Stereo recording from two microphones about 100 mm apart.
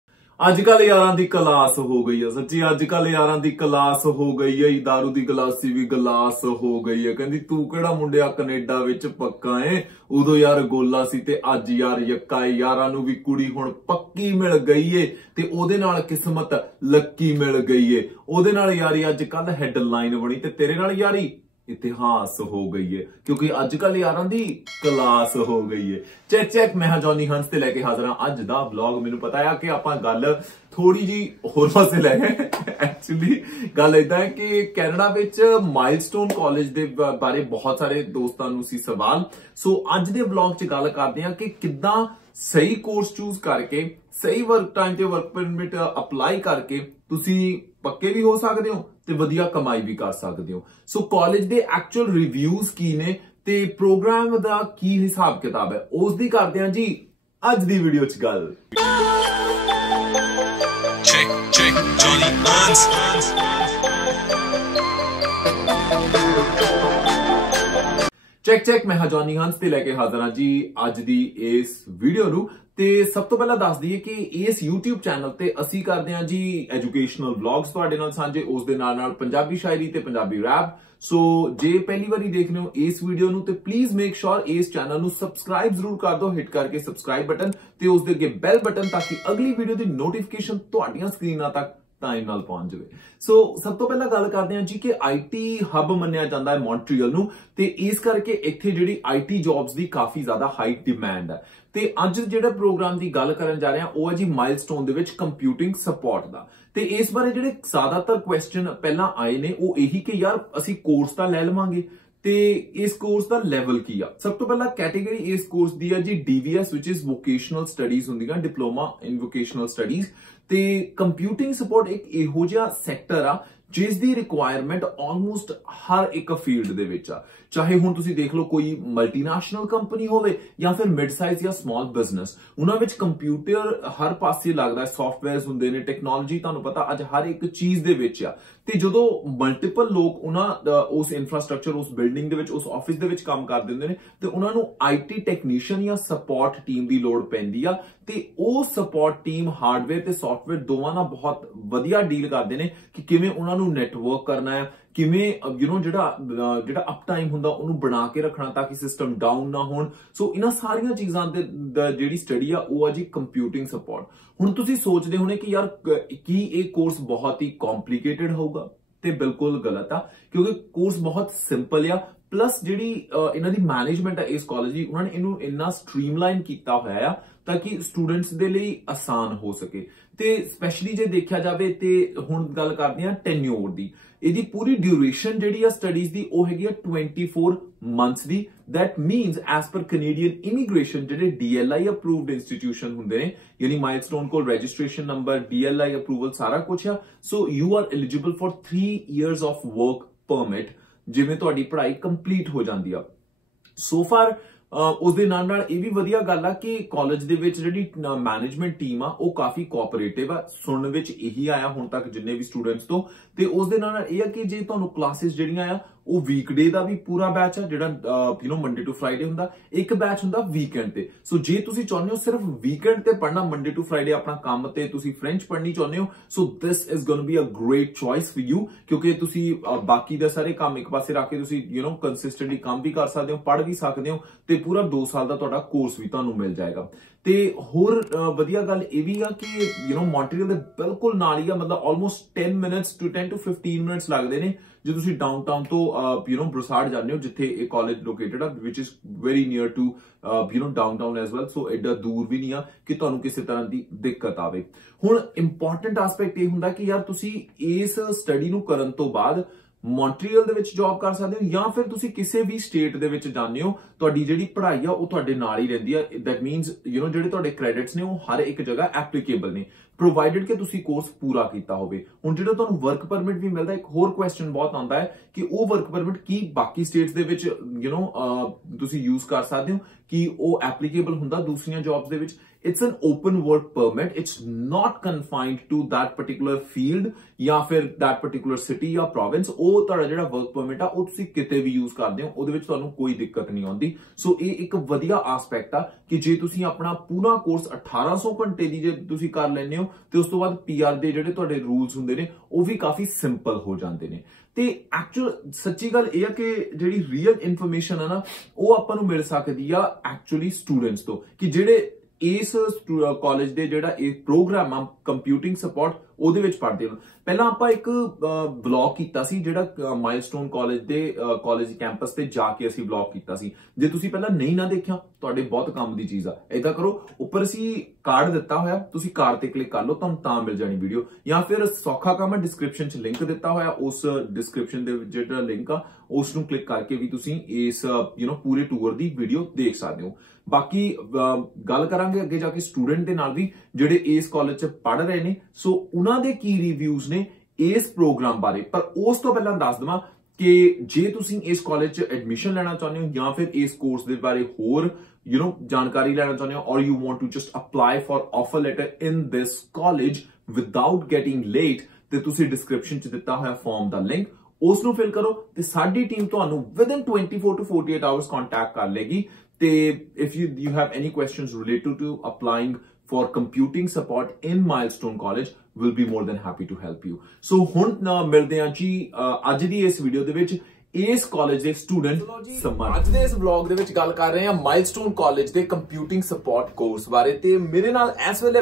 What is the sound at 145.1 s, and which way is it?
A man's voice, 20° right (ahead or behind).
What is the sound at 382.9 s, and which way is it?
Speech, 40° right (ahead or behind).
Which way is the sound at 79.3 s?
20° right (ahead or behind).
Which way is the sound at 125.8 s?
20° right (ahead or behind).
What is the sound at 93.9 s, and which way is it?
Speech, 20° right (ahead or behind).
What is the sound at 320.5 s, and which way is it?
Speech, 20° right (ahead or behind).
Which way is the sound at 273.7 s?
15° right (ahead or behind).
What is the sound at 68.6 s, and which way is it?
A man's voice, 20° right (ahead or behind).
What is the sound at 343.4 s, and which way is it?
Speech, 20° right (ahead or behind).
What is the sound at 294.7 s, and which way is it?
Speech, 20° right (ahead or behind).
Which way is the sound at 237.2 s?
20° right (ahead or behind).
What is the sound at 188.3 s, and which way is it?
Speech, 20° right (ahead or behind).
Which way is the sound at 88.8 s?
Centre (ahead or behind).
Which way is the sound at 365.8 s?
20° right (ahead or behind).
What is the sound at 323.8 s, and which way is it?
Speech, 20° right (ahead or behind).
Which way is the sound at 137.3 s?
20° right (ahead or behind).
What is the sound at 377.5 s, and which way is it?
Speech, 20° right (ahead or behind).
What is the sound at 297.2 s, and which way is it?
Speech, 20° right (ahead or behind).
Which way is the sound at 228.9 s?
20° right (ahead or behind).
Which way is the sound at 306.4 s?
15° right (ahead or behind).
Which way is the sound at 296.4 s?
20° right (ahead or behind).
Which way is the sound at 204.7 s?
20° right (ahead or behind).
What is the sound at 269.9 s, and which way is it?
Speech, 20° right (ahead or behind).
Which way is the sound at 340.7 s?
20° right (ahead or behind).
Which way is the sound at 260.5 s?
20° right (ahead or behind).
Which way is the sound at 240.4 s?
20° right (ahead or behind).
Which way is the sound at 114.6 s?
20° right (ahead or behind).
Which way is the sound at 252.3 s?
20° right (ahead or behind).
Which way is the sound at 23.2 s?
20° right (ahead or behind).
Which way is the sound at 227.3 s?
20° right (ahead or behind).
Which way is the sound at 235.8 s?
20° right (ahead or behind).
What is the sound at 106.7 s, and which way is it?
Speech, 20° right (ahead or behind).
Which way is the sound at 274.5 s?
20° right (ahead or behind).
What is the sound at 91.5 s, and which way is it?
Speech, 20° right (ahead or behind).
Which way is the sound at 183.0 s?
20° right (ahead or behind).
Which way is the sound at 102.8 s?
20° right (ahead or behind).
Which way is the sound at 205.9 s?
20° right (ahead or behind).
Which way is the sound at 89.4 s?
20° right (ahead or behind).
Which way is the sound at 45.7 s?
20° right (ahead or behind).